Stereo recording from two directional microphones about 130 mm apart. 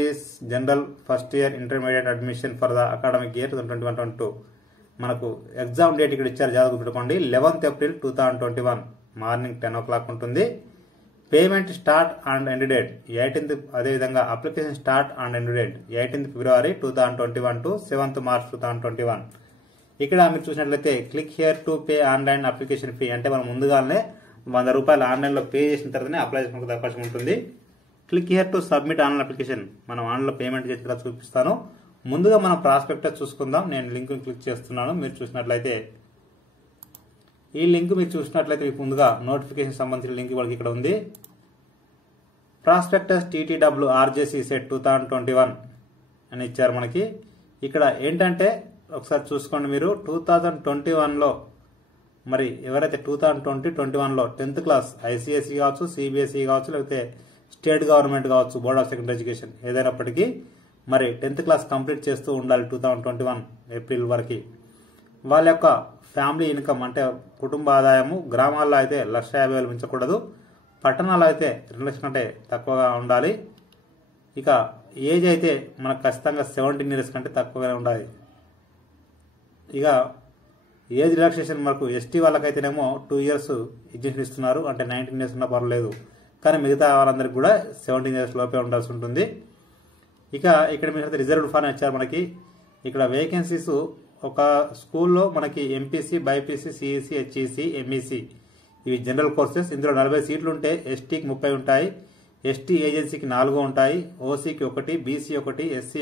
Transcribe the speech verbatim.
General first year intermediate admission for the academic year twenty one twenty two మనకు exam date ఇక్కడ ఇచ్చారు, జాగ్రత్తగా పెట్టుకోండి. Eleventh April two thousand twenty one morning ten ఓ clock ఉంటుంది. Payment start and end date eighteenth, అదేవిధంగా application start and end date eighteenth February two thousand twenty one to seventh March two thousand twenty one. ఇక్కడ మీరు చూసినట్లయితే click here to pay online application fee, అంటే మనం ముందుగానే వంద రూపాయలు online లో పే చేసిన తర్వాతనే అప్లై చేసుకోవడానికి అవకాశం ఉంటుంది. Click here to submit online application, మనం ఆన్లైన్ లో పేమెంట్ చేసిన తర్వాత చూపిస్తాను. ముందుగా మనం ప్రాస్పెక్టస్ చూసుకుందాం. నేను లింక్ క్లిక్ చేస్తున్నాను. మీరు చూసినట్లయితే ఈ లింక్ మీరు చూసినట్లయితే మీకు ముందుగా నోటిఫికేషన్ సంబంధించిన లింక్ వాళ్ళకి ఇక్కడ ఉంది. Prospectus TTW RJC set two thousand twenty one అని ఇచ్చారు మనకి. ఇక్కడ ఏంటంటే ఒకసారి చూసుకోండి, మీరు టూ థౌజండ్ ట్వంటీ వన్లో మరి ఎవరైతే టూ థౌజండ్ ట్వంటీ ట్వంటీ వన్లో టెన్త్ క్లాస్ ఐసీఎస్ఈ కావచ్చు, సిబిఎస్ఈ కావచ్చు, లేకపోతే స్టేట్ గవర్నమెంట్ కావచ్చు, బోర్డ్ ఆఫ్ సెకండరీ ఎడ్యుకేషన్ ఏదైనప్పటికీ మరి టెన్త్ క్లాస్ కంప్లీట్ చేస్తూ ఉండాలి two thousand twenty one April వరకు. వాళ్ళ యొక్క ఫ్యామిలీ ఇన్కమ్ అంటే కుటుంబ ఆదాయము గ్రామాల్లో అయితే లక్ష యాభై వేలు మించకూడదు, పట్టణాల్లో అయితే రెండు లక్షల కంటే తక్కువగా ఉండాలి. ఇక ఏజ్ అయితే మనకు ఖచ్చితంగా సెవెంటీన్ ఇయర్స్ కంటే తక్కువగానే ఉండాలి. ఇక ఏజ్ రిలాక్సేషన్ మనకు ఎస్టీ వాళ్ళకైతేనేమో టూ ఇయర్స్ ఎగ్జిషన్ ఇస్తున్నారు, అంటే నైన్టీన్ ఇయర్స్ ఉన్నా పర్వాలేదు, కానీ మిగతా వాళ్ళందరికీ కూడా సెవెంటీన్ ఇయర్స్ లోపే ఉండాల్సి ఉంటుంది. ఇక ఇక్కడ మీరు రిజర్వ్డ్ ఫర్ ఇచ్చారు మనకి. ఇక్కడ వేకెన్సీస్ ఒక స్కూల్లో మనకి MPC, BiPC, CEC, HEC, MEC ఇవి జనరల్ కోర్సెస్. ఇందులో నలభై సీట్లు ఉంటే ఎస్టీకి ముప్పై ఉంటాయి, ఎస్టీ ఏజెన్సీకి నాలుగు ఉంటాయి, ఓసీకి ఒకటి, బీసీ ఒకటి, ఎస్సీ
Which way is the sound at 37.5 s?
40° left (ahead or behind).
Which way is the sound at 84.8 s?
35° left (ahead or behind).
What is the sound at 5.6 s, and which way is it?
Speech, 30° left (ahead or behind).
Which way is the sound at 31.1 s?
35° left (ahead or behind).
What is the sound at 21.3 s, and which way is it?
Speech, 40° left (ahead or behind).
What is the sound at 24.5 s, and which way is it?
A man's voice, centre (ahead or behind).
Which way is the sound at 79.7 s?
35° left (ahead or behind).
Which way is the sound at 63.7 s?
35° left (ahead or behind).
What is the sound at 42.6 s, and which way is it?
A man's voice, 35° left (ahead or behind).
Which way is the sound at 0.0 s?
25° left (ahead or behind).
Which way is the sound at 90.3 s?
35° left (ahead or behind).